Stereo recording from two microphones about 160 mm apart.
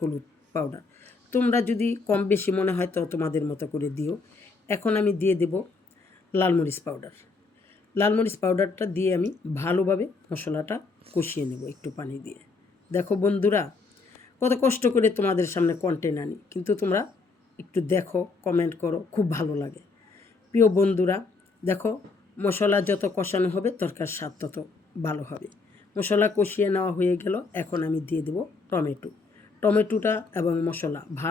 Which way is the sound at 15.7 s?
15° left (ahead or behind).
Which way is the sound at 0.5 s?
15° left (ahead or behind).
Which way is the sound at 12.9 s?
15° left (ahead or behind).